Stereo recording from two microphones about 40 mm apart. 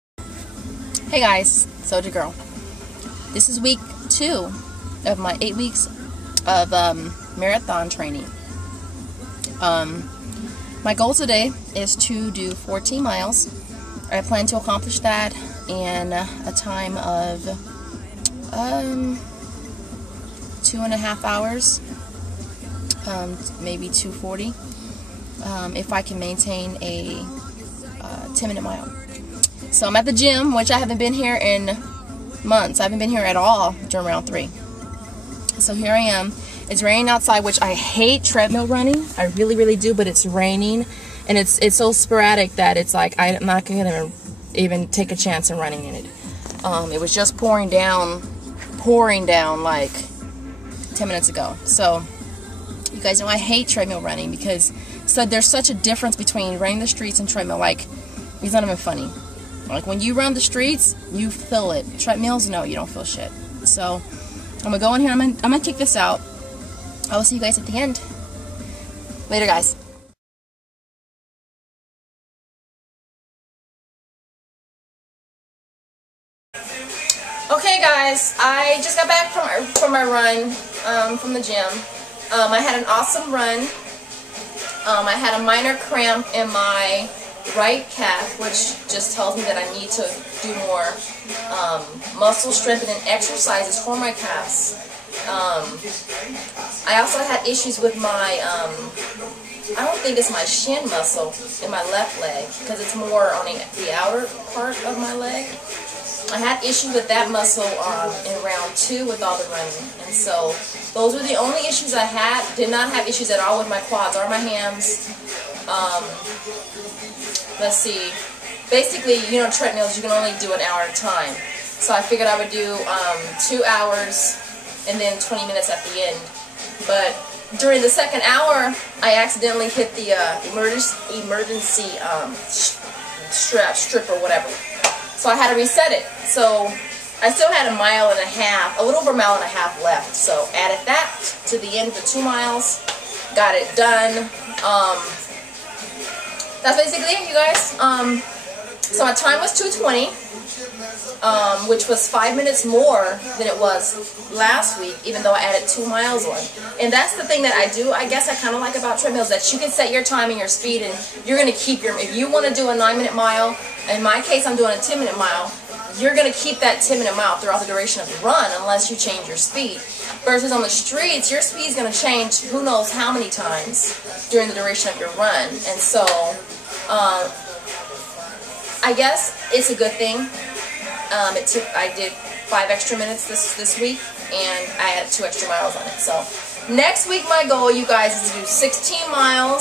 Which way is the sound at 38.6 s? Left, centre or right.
Left.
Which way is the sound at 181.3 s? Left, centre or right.
Centre.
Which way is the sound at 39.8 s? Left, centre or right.
Centre.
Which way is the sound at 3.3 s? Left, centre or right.
Centre.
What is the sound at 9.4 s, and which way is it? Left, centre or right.
A woman's voice, left.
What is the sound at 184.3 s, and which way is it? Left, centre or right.
Speech, centre.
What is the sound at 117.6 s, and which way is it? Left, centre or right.
A woman's voice, centre.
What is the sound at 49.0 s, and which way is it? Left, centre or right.
A woman's voice, centre.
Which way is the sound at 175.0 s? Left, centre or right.
Centre.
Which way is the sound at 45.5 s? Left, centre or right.
Centre.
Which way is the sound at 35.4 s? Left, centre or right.
Left.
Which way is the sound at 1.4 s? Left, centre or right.
Left.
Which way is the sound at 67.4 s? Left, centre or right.
Centre.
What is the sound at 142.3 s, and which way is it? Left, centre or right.
Music, centre.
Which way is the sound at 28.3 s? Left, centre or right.
Centre.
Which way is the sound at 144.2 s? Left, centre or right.
Centre.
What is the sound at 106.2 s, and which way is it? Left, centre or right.
A woman's voice, centre.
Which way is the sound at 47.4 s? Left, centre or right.
Left.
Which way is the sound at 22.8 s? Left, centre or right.
Left.